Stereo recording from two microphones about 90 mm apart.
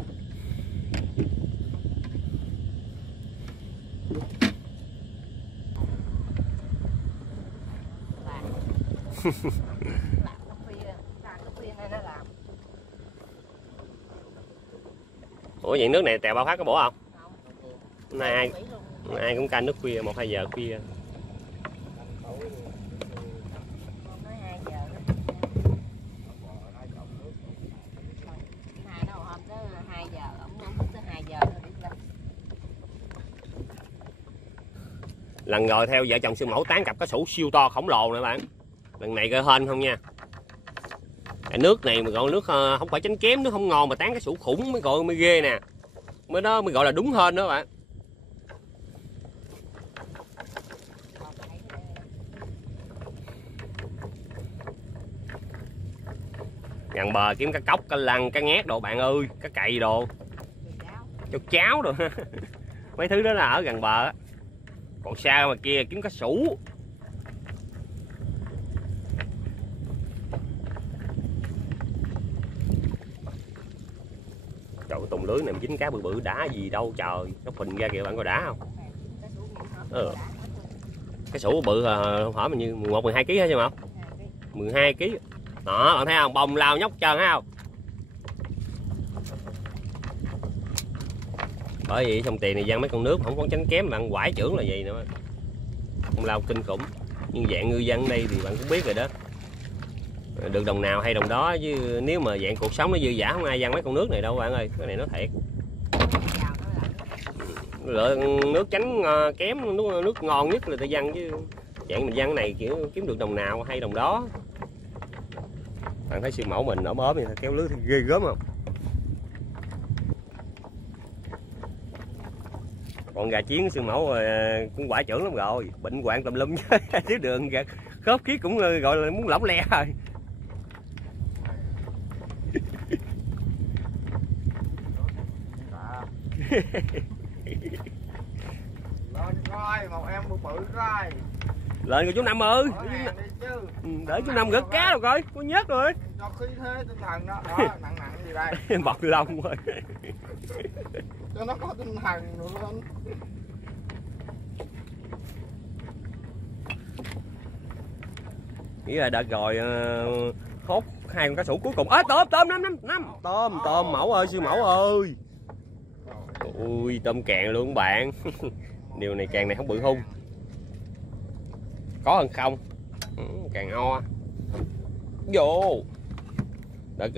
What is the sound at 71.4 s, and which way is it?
Vehicle, centre (ahead or behind).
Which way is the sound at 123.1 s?
25° left (ahead or behind).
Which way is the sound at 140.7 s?
15° right (ahead or behind).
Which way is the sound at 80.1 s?
35° right (ahead or behind).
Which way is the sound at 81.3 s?
5° right (ahead or behind).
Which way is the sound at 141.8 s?
20° left (ahead or behind).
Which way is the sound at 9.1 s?
25° left (ahead or behind).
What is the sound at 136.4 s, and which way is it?
Speech, 20° left (ahead or behind).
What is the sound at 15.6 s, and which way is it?
Speech, 5° right (ahead or behind).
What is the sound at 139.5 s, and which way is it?
Speech, centre (ahead or behind).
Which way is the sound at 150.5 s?
25° left (ahead or behind).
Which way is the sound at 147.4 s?
20° left (ahead or behind).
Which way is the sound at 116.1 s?
5° left (ahead or behind).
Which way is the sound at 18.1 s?
10° right (ahead or behind).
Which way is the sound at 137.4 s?
15° left (ahead or behind).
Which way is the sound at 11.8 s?
25° left (ahead or behind).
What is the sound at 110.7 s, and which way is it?
Speech, 10° right (ahead or behind).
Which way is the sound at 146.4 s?
25° right (ahead or behind).